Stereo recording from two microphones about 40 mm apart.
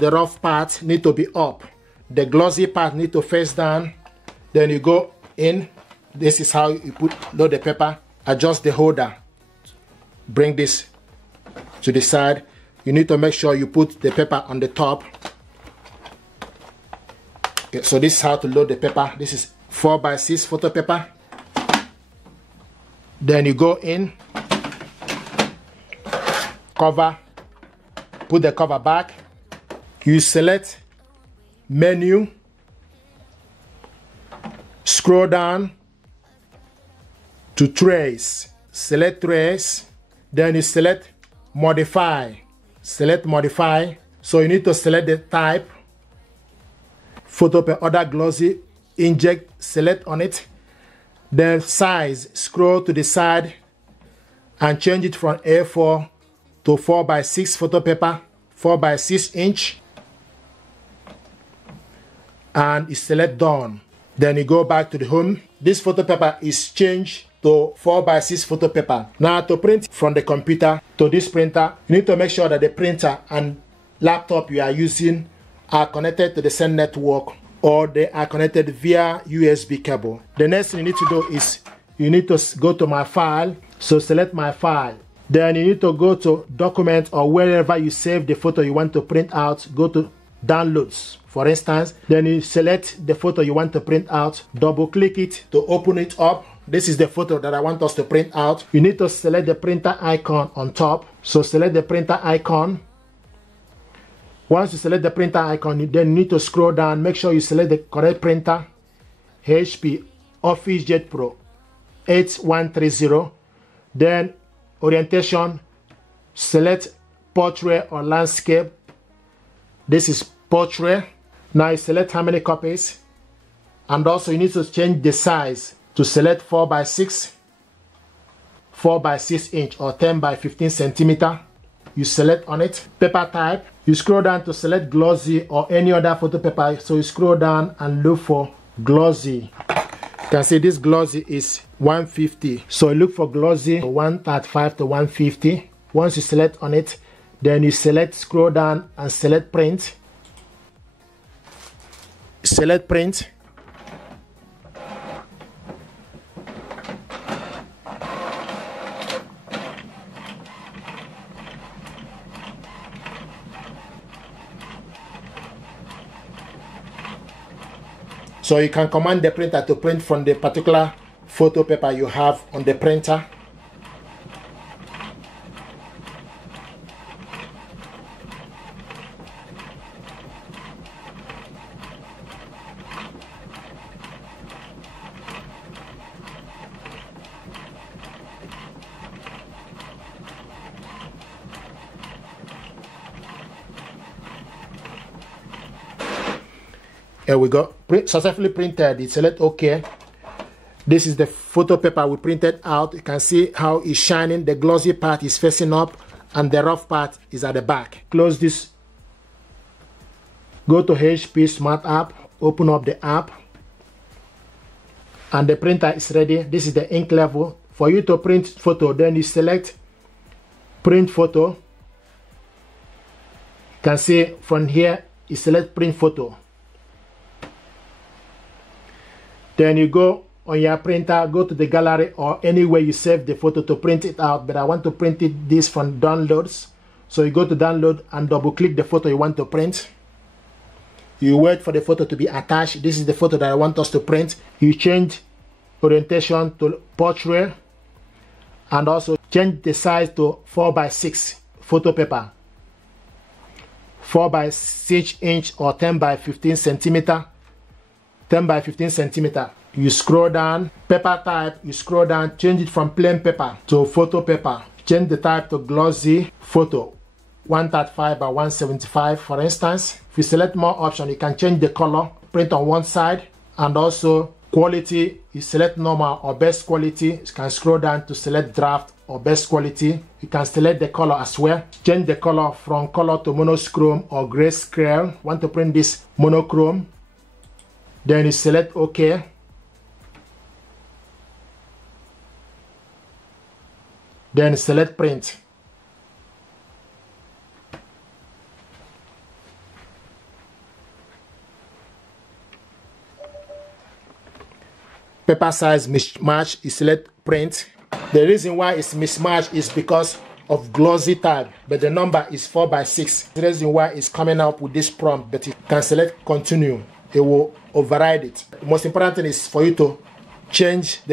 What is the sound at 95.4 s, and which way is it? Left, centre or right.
Speech, centre.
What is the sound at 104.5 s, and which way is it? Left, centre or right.
Speech, left.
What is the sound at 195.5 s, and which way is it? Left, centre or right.
Printer, centre.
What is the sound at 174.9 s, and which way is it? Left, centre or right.
Printer, centre.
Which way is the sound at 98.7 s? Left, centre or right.
Left.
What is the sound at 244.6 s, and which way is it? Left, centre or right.
Speech, left.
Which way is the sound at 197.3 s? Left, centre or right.
Right.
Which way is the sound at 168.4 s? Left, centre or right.
Centre.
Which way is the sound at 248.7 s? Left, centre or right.
Left.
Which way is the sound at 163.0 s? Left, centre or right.
Centre.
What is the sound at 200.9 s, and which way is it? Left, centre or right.
Speech, right.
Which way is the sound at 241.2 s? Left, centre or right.
Centre.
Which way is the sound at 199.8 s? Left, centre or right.
Centre.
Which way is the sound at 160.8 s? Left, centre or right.
Centre.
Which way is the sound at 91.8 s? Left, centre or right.
Left.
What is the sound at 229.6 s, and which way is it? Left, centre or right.
Speech, left.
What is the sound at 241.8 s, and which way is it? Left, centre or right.
Speech, left.